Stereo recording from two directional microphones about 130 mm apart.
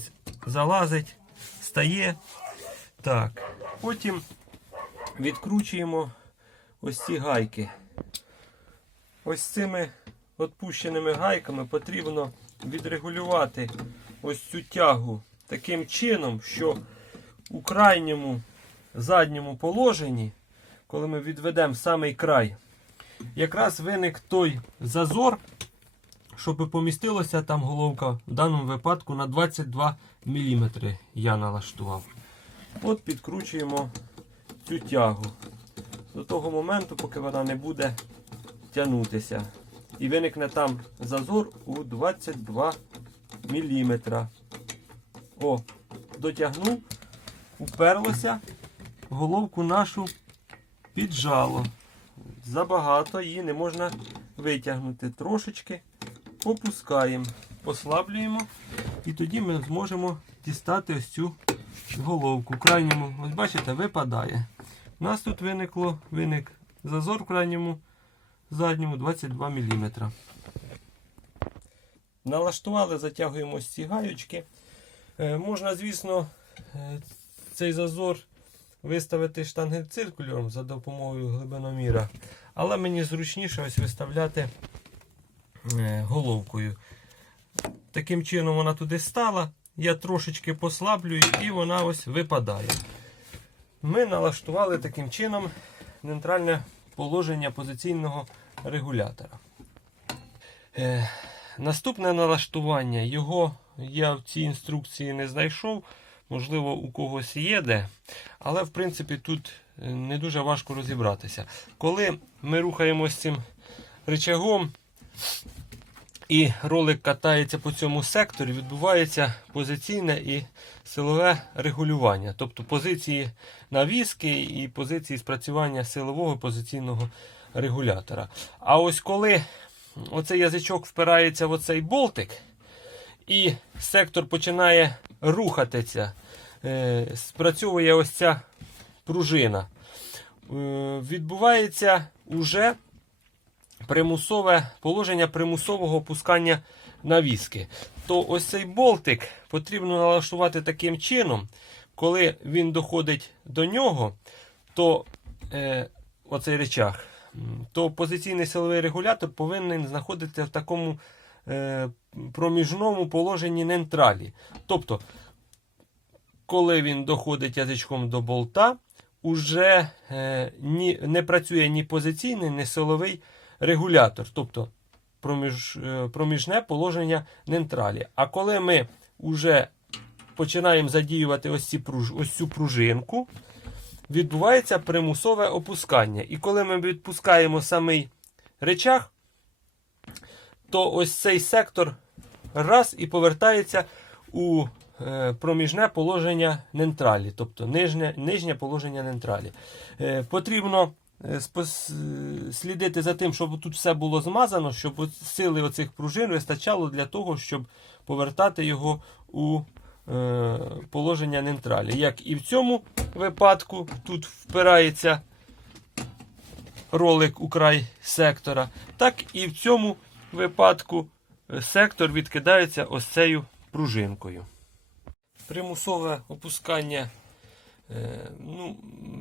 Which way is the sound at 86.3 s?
10° left (ahead or behind).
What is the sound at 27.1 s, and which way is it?
Speech, 50° left (ahead or behind).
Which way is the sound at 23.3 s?
40° left (ahead or behind).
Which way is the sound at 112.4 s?
10° left (ahead or behind).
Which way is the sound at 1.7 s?
15° left (ahead or behind).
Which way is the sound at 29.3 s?
50° left (ahead or behind).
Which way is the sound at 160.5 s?
30° left (ahead or behind).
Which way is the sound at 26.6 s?
35° left (ahead or behind).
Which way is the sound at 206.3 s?
30° left (ahead or behind).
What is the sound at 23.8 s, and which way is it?
Speech, 30° left (ahead or behind).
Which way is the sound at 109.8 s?
10° left (ahead or behind).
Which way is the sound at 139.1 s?
40° left (ahead or behind).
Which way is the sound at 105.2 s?
20° left (ahead or behind).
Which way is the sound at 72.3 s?
40° left (ahead or behind).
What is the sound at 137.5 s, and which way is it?
Speech, 25° left (ahead or behind).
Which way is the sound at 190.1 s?
35° left (ahead or behind).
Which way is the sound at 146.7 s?
35° left (ahead or behind).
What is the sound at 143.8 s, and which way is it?
Speech, 35° left (ahead or behind).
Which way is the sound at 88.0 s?
5° left (ahead or behind).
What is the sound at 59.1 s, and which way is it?
Speech, 50° left (ahead or behind).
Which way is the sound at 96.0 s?
20° left (ahead or behind).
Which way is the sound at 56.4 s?
25° left (ahead or behind).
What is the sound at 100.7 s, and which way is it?
Speech, 30° left (ahead or behind).